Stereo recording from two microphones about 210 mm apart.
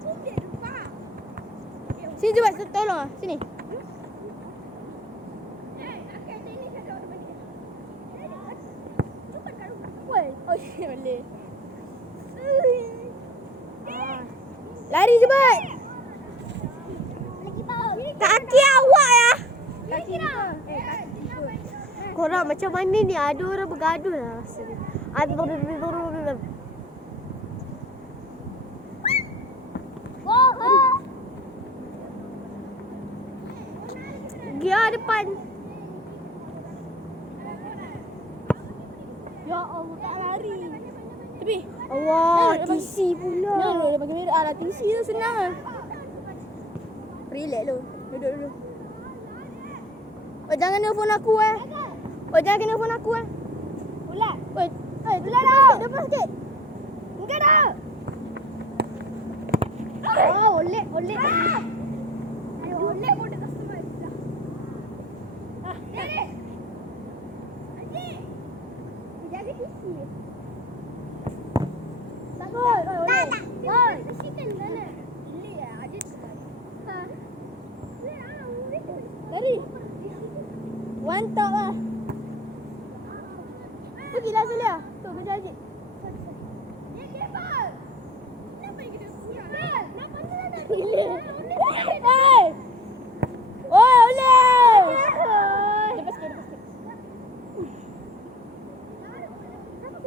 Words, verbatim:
Sini coba tolong, sini. Oh, boleh. Lari cepat. Kaki awak ya. Kaki mana? Korang macam mana ni? Ada orang bergaduh lah. Ada orang Gia depan. Ya Allah, tak lari. Tapi Allah, T C pula. Ya Allah, dia bagi merah lah. T C tu senang lah. Relax dulu. Duduk dulu. Oh, jangan nelfon aku eh. Oh, jangan kena nelfon aku eh. Ulat. Oi, oi, ulat dah. Depan sikit. Enggak dah. Oh, olek, olek. Ayo, olek pun dekat semua. Ah, ni. Adik. Dia ada T C. Tak, oi, oi, olek. Oi, situ mana? Ini ya, adik. Ha. Lari. Mantap lah. Pergilah Zulia. Tu kerja Aziz. Dia kebal. Kenapa yang kita siap? Kenapa ni nak nak pilih? Hei! Oi, oleh! Lepas sikit, lepas sikit.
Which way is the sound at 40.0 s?
35° right (ahead or behind).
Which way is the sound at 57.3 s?
35° right (ahead or behind).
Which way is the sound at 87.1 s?
50° right (ahead or behind).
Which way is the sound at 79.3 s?
20° right (ahead or behind).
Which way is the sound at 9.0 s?
55° right (ahead or behind).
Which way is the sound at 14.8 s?
10° left (ahead or behind).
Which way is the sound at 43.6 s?
20° right (ahead or behind).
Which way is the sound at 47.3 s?
15° left (ahead or behind).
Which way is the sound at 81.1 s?
15° right (ahead or behind).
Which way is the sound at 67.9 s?
50° right (ahead or behind).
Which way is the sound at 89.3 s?
50° right (ahead or behind).